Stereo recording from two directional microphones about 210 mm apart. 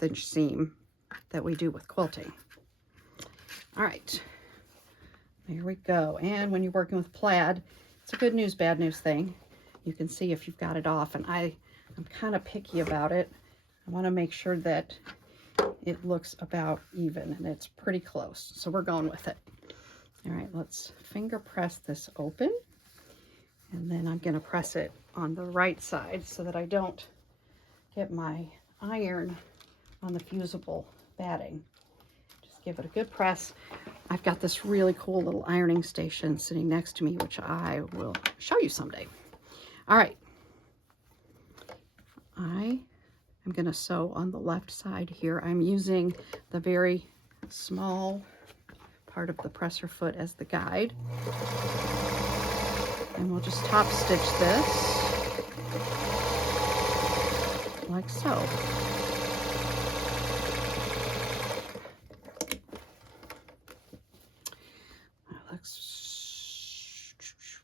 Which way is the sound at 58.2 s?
5° right (ahead or behind).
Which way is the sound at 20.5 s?
25° right (ahead or behind).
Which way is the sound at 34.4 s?
25° right (ahead or behind).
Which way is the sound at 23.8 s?
15° right (ahead or behind).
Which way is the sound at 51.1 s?
Centre (ahead or behind).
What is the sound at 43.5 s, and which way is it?
Speech, 10° right (ahead or behind).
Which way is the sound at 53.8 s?
Centre (ahead or behind).